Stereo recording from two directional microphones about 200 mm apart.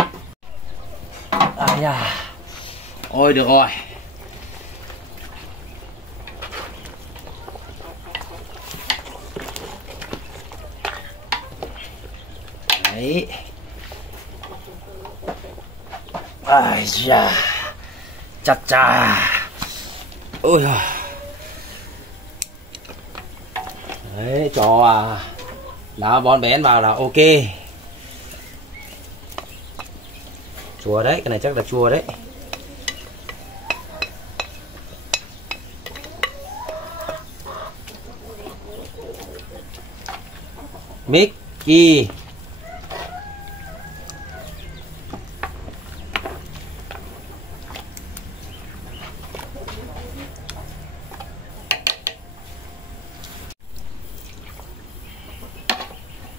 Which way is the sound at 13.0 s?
35° left (ahead or behind).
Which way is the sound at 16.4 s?
20° left (ahead or behind).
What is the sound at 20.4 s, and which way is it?
Speech, 35° right (ahead or behind).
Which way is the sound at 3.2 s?
45° left (ahead or behind).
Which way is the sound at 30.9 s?
35° right (ahead or behind).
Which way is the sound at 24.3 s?
30° right (ahead or behind).